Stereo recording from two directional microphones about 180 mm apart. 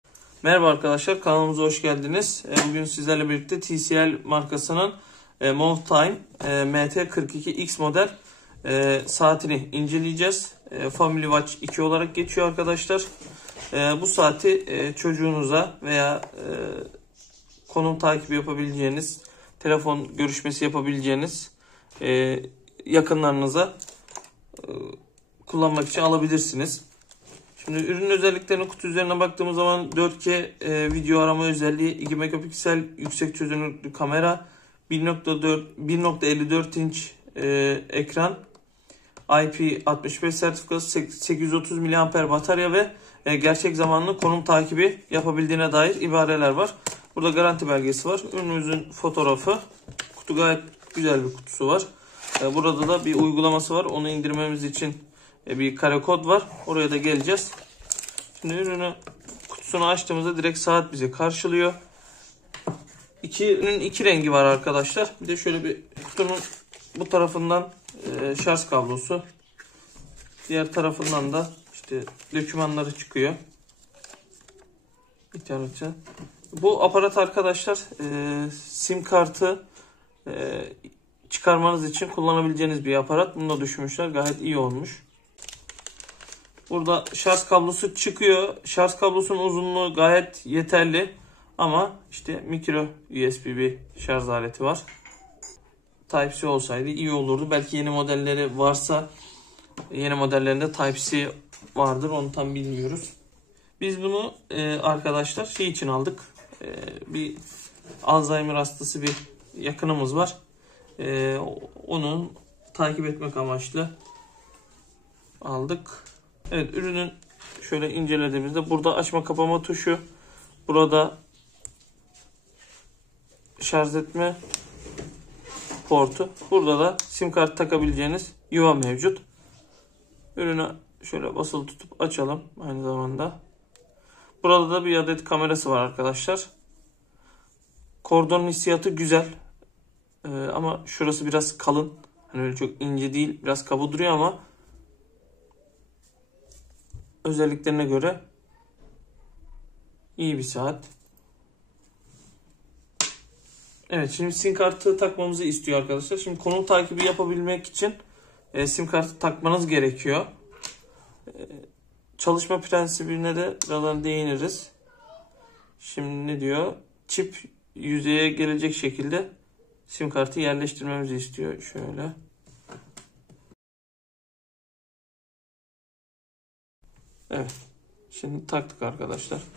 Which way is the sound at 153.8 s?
15° right (ahead or behind).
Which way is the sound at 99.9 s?
10° right (ahead or behind).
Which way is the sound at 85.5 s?
Centre (ahead or behind).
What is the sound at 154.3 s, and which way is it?
Speech, 30° right (ahead or behind).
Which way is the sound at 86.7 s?
15° right (ahead or behind).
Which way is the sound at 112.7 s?
5° right (ahead or behind).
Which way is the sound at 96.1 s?
10° right (ahead or behind).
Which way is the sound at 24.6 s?
10° right (ahead or behind).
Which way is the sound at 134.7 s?
10° right (ahead or behind).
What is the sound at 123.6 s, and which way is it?
Speech, 15° right (ahead or behind).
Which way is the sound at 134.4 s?
10° right (ahead or behind).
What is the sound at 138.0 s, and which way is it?
Speech, 10° right (ahead or behind).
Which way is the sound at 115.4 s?
15° right (ahead or behind).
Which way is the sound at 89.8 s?
10° right (ahead or behind).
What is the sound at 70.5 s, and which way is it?
Speech, 10° right (ahead or behind).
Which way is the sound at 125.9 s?
15° right (ahead or behind).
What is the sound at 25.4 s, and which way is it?
Speech, 10° right (ahead or behind).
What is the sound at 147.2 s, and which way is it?
Speech, 15° right (ahead or behind).